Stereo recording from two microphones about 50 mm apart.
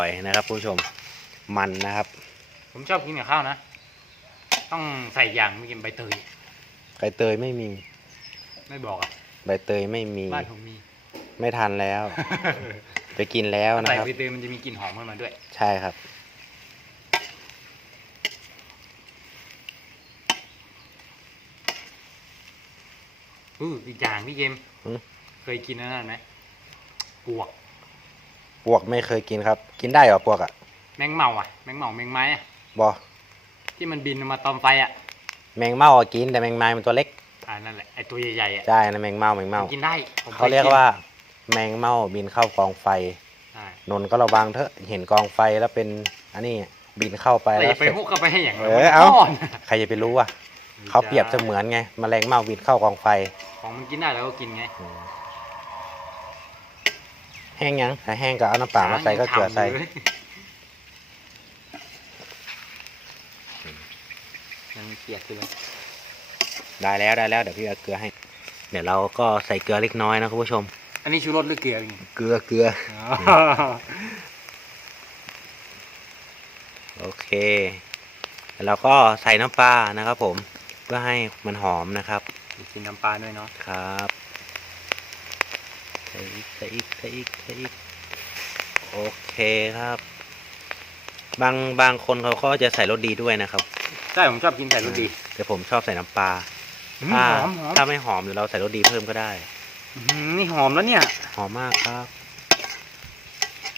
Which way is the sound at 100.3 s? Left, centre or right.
Right.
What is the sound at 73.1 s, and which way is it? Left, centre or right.
Speech, right.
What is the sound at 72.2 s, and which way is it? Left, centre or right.
Speech, centre.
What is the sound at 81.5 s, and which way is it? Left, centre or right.
Speech, centre.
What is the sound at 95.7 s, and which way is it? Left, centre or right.
Speech, centre.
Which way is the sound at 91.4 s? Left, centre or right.
Centre.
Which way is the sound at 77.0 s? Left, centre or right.
Centre.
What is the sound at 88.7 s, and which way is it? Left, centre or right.
Speech, centre.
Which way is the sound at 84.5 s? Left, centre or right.
Left.